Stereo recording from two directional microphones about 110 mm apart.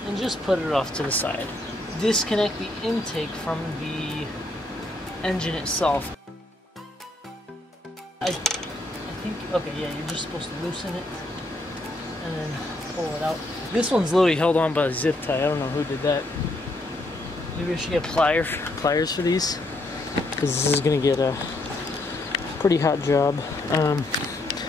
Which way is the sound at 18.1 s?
10° left (ahead or behind).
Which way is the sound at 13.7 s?
10° right (ahead or behind).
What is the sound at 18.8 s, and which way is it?
Speech, 35° left (ahead or behind).